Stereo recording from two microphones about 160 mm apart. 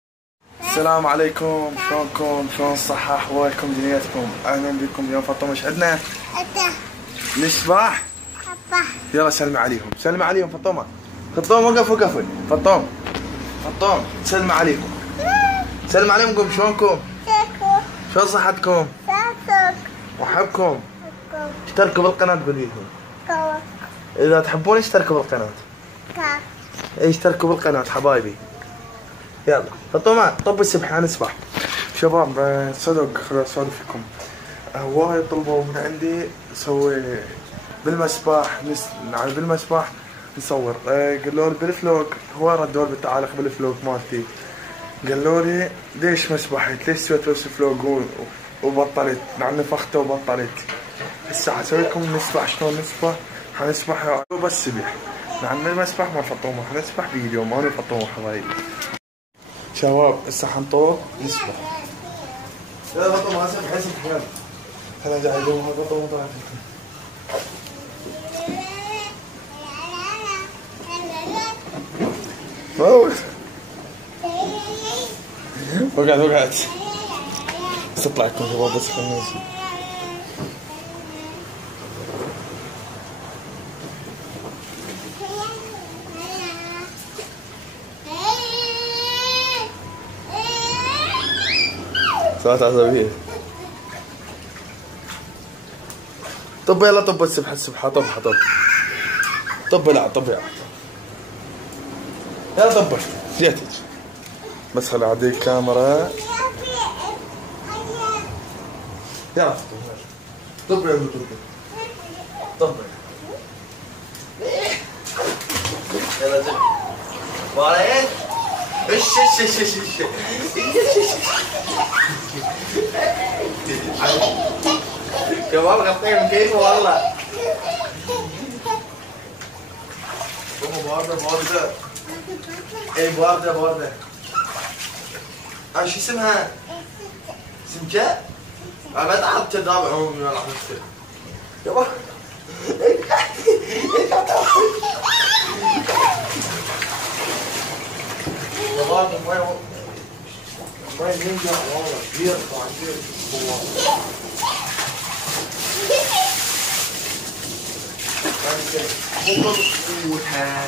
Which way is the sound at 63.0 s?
25° right (ahead or behind).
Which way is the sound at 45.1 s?
15° right (ahead or behind).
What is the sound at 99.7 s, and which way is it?
Speech, 45° right (ahead or behind).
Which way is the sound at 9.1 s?
15° left (ahead or behind).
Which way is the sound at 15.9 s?
15° left (ahead or behind).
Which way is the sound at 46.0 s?
15° right (ahead or behind).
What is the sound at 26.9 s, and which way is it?
Speech, 20° left (ahead or behind).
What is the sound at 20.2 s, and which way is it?
A man's voice, 25° left (ahead or behind).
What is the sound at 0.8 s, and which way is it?
A man's voice, 10° left (ahead or behind).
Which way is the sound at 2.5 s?
10° left (ahead or behind).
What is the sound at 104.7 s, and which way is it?
Speech, 20° right (ahead or behind).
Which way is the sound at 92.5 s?
25° right (ahead or behind).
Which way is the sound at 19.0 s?
20° right (ahead or behind).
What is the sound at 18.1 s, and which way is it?
A man's voice, 25° left (ahead or behind).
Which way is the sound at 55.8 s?
10° right (ahead or behind).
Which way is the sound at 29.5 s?
10° left (ahead or behind).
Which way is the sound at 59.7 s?
60° right (ahead or behind).